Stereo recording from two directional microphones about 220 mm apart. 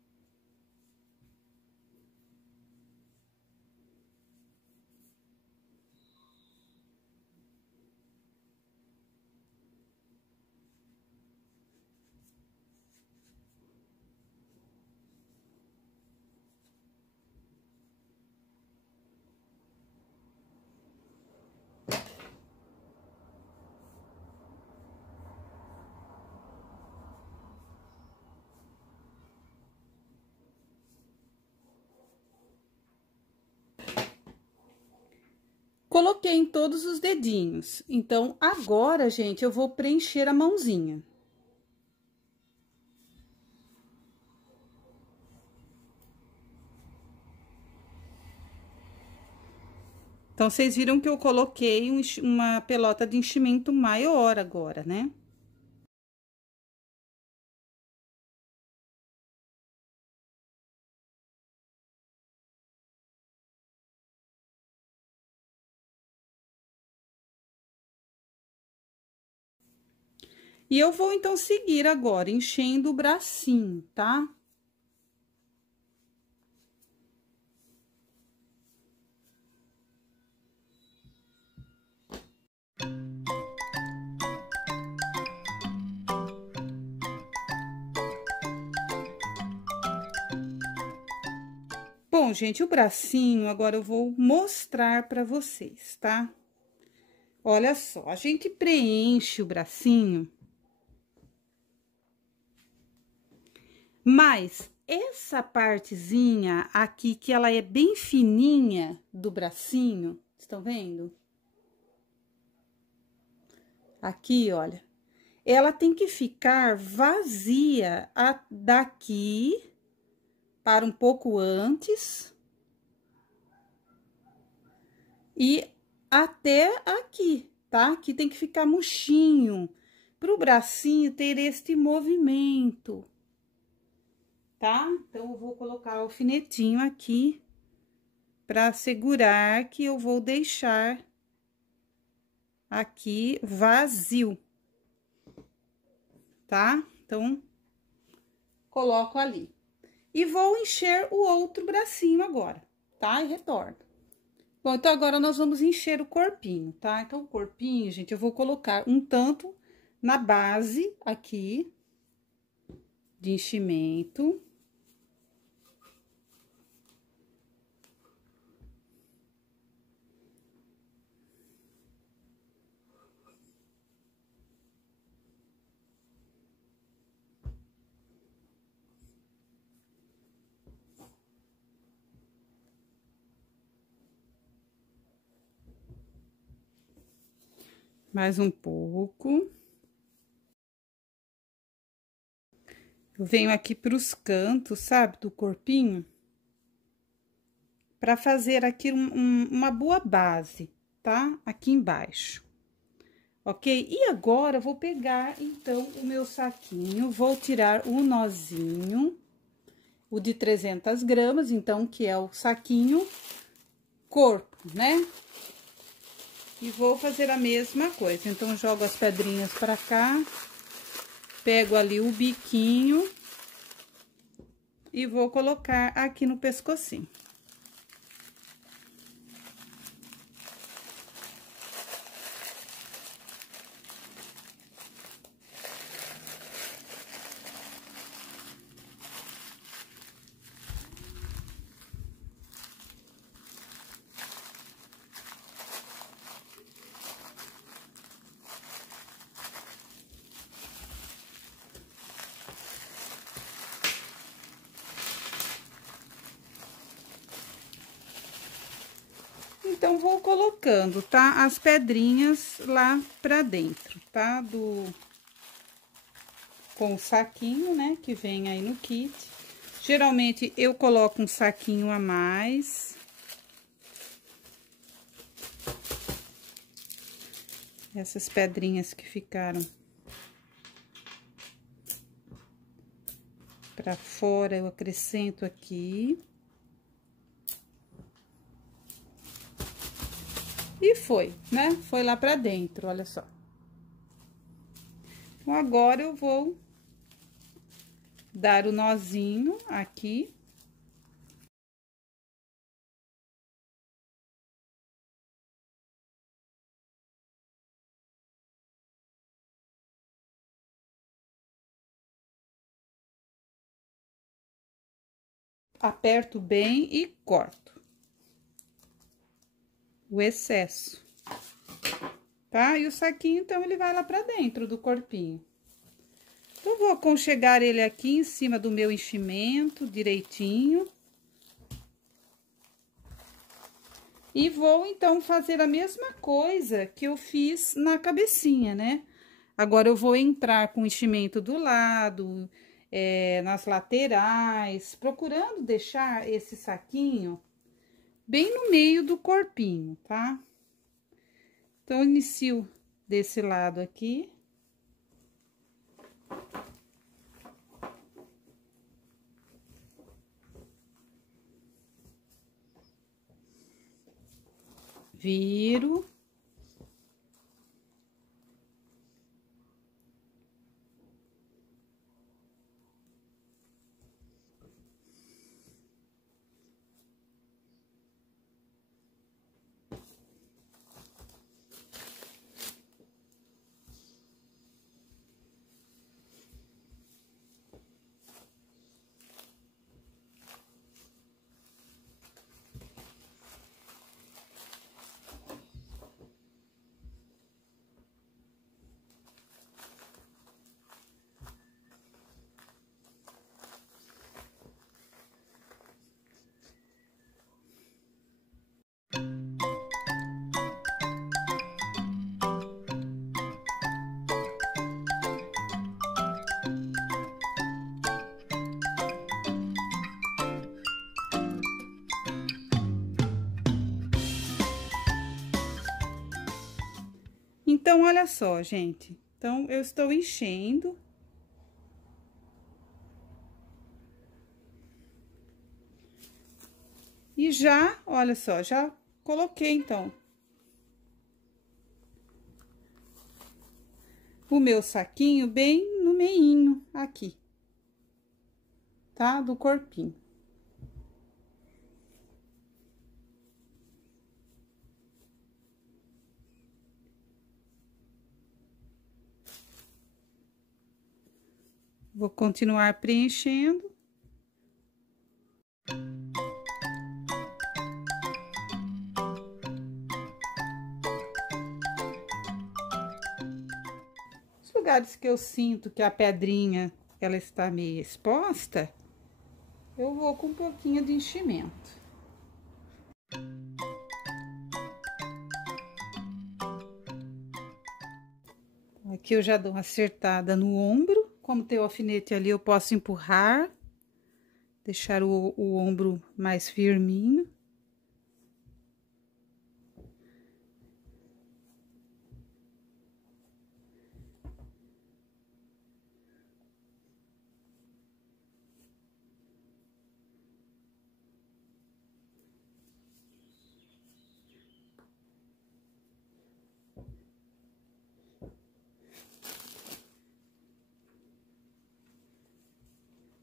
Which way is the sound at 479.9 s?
45° left (ahead or behind).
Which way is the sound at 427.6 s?
25° left (ahead or behind).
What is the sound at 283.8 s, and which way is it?
Speech, 45° left (ahead or behind).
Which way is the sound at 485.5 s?
Centre (ahead or behind).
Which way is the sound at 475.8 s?
45° left (ahead or behind).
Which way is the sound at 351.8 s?
45° left (ahead or behind).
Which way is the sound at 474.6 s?
40° left (ahead or behind).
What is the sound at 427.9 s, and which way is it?
Speech, 40° left (ahead or behind).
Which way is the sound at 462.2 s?
40° left (ahead or behind).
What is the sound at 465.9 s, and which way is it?
Music, centre (ahead or behind).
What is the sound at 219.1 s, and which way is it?
Speech, 15° left (ahead or behind).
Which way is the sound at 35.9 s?
20° left (ahead or behind).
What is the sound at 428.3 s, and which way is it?
Speech, 40° left (ahead or behind).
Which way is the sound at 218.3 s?
30° left (ahead or behind).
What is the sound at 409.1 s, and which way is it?
Music, centre (ahead or behind).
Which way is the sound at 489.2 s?
45° left (ahead or behind).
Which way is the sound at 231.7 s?
10° left (ahead or behind).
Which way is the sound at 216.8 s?
40° left (ahead or behind).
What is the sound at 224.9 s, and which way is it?
Speech, 40° left (ahead or behind).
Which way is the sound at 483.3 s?
Centre (ahead or behind).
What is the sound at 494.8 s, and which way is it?
Speech, 40° left (ahead or behind).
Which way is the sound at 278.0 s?
45° left (ahead or behind).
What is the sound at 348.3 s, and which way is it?
A woman's voice, 45° left (ahead or behind).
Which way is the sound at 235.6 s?
10° left (ahead or behind).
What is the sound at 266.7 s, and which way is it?
Speech, 45° left (ahead or behind).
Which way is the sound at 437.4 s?
45° left (ahead or behind).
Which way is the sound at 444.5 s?
25° left (ahead or behind).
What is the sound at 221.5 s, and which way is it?
Speech, 30° left (ahead or behind).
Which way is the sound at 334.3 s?
45° left (ahead or behind).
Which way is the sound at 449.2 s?
20° left (ahead or behind).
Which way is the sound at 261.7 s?
45° left (ahead or behind).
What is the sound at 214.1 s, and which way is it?
Speech, 25° left (ahead or behind).